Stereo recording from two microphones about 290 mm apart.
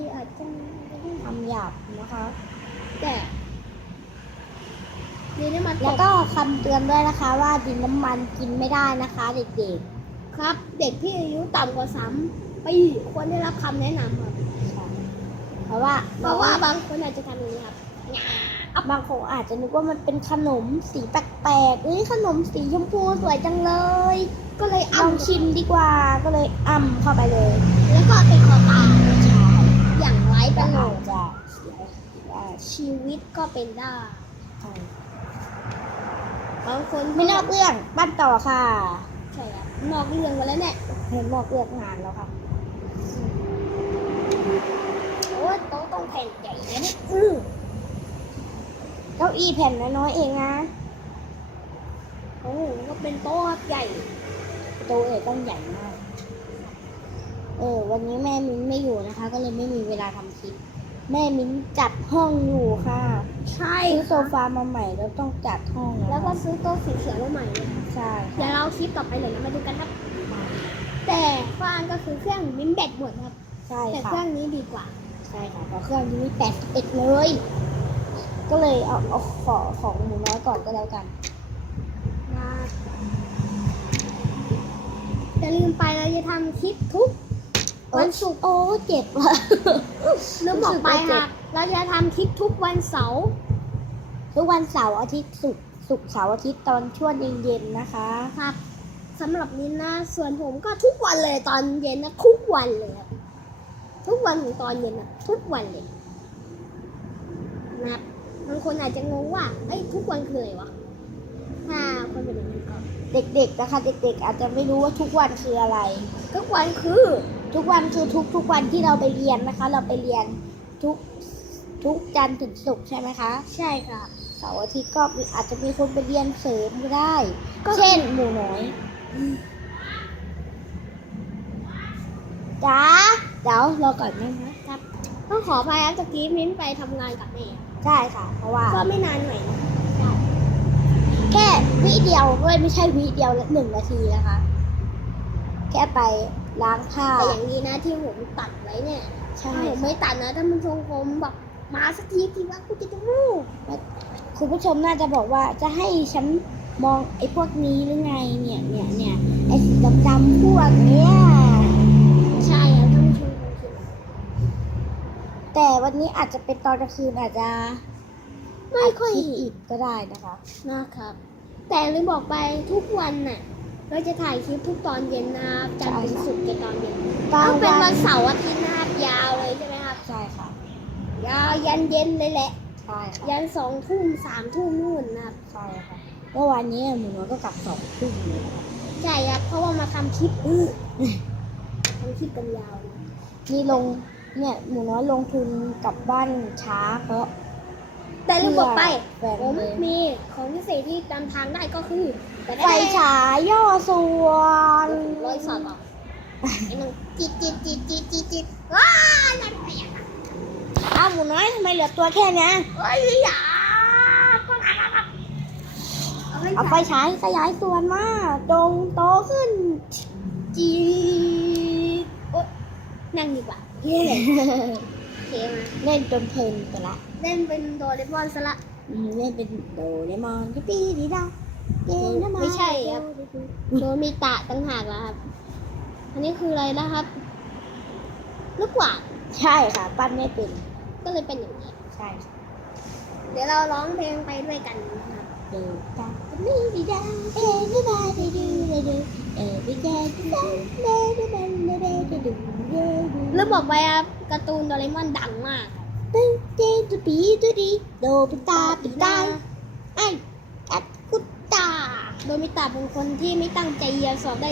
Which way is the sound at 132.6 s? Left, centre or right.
Centre.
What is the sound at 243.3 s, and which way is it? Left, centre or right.
A child's voice, centre.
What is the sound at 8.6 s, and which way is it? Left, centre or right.
A child's voice, centre.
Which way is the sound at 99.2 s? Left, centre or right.
Centre.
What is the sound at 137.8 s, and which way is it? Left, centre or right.
A child's voice, centre.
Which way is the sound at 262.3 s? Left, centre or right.
Centre.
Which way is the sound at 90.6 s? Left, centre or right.
Centre.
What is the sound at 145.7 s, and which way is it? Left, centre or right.
A child's voice, centre.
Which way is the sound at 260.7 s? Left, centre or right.
Centre.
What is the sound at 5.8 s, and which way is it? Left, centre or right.
A child's voice, centre.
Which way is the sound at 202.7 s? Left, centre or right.
Centre.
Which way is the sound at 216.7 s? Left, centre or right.
Centre.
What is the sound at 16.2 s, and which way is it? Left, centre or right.
A child's voice, centre.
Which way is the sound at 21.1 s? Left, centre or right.
Centre.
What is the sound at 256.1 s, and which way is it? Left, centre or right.
Child singing, centre.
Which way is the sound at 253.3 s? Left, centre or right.
Centre.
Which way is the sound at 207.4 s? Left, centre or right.
Centre.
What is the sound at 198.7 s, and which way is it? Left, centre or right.
A child's voice, centre.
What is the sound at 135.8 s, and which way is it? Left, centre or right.
A child's voice, centre.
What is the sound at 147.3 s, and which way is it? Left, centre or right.
A child's voice, centre.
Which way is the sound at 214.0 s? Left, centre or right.
Left.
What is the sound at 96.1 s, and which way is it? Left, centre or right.
A child's voice, centre.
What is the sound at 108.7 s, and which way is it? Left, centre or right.
A child's voice, centre.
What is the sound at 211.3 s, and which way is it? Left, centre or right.
A child's voice, centre.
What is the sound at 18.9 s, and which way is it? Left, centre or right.
A child's voice, centre.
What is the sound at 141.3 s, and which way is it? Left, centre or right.
A child's voice, centre.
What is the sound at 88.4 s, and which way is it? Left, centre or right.
A child's voice, centre.